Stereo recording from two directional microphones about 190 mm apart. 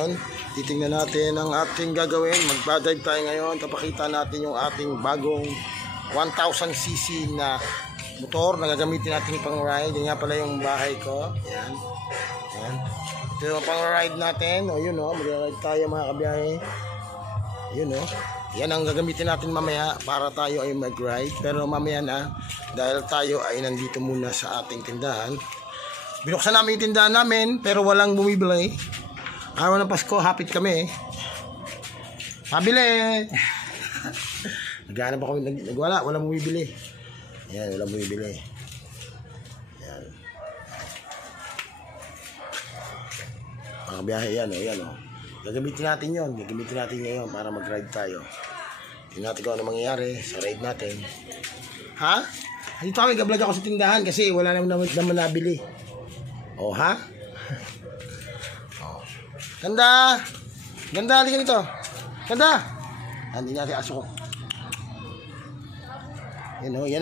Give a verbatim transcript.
Titingnan natin ang ating gagawin. Magpa-dive tayo ngayon. Papakita natin yung ating bagong one thousand c c na motor na gagamitin natin pang ride. Yan nga pala yung bahay ko. Yan. Yan. Ito yung pang ride natin. O yun o. Mag-ride tayo mga kabiyahe. Yun o. Yan ang gagamitin natin mamaya para tayo ay mag-ride. Pero mamaya na, dahil tayo ay nandito muna sa ating tindahan. Binuksan namin yung tindahan namin pero walang bumibili. Araw ng Pasko, hapit kami. Pabili! Naghanap pa kami, nagwala, walang bumibili. Ayan, walang bumibili. Ayan. Mga biyahe yan, o, yan, o. Gagamitin natin yun, gagamitin natin ngayon para mag-ride tayo. Tingnan natin kung ano mangyayari sa ride natin. Ha? Dito kami, gablog ako sa tindahan kasi wala naman naman nabili. O, ha? Ganda! Ganda, halika nito. Ganda! Hindi natin asok. Yan o, yan.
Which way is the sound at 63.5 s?
10° left (ahead or behind).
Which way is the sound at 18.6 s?
Centre (ahead or behind).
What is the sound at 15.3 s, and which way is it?
Music, 25° left (ahead or behind).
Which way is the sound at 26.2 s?
15° right (ahead or behind).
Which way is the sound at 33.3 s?
15° left (ahead or behind).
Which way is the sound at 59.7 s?
5° left (ahead or behind).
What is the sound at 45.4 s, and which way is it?
Speech, 15° left (ahead or behind).